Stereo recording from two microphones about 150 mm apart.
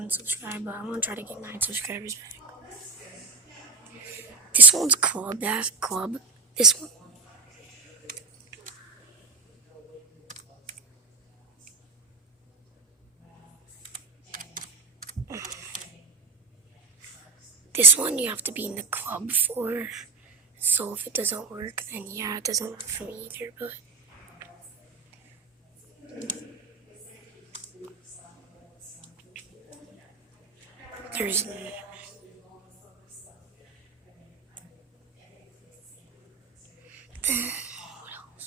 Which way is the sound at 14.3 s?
65° right (ahead or behind).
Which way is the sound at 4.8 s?
10° right (ahead or behind).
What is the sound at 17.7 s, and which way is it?
Speech, 15° right (ahead or behind).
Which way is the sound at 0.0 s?
15° right (ahead or behind).